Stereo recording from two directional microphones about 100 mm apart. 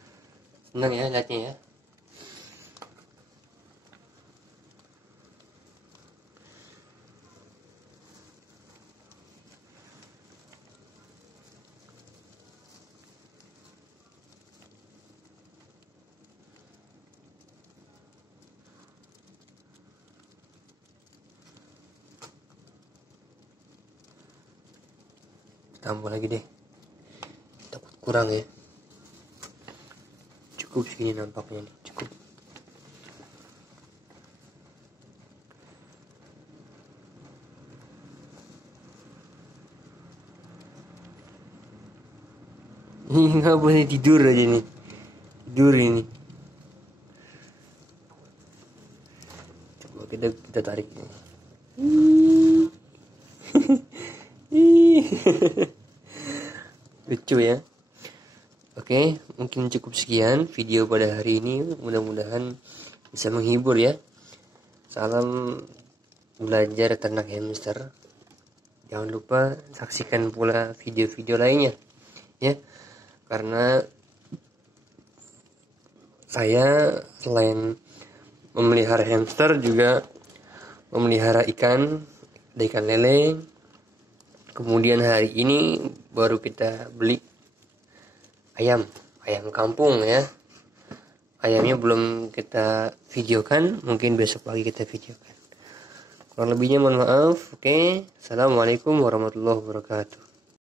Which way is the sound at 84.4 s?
30° right (ahead or behind).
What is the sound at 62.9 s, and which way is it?
Speech, 30° right (ahead or behind).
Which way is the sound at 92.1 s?
25° right (ahead or behind).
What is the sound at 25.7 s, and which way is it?
Speech, 25° right (ahead or behind).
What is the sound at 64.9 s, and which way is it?
Speech, 25° right (ahead or behind).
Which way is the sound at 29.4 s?
35° right (ahead or behind).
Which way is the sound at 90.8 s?
25° right (ahead or behind).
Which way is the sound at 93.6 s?
25° right (ahead or behind).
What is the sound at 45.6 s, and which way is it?
Speech, 30° right (ahead or behind).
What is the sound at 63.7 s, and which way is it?
Speech, 10° right (ahead or behind).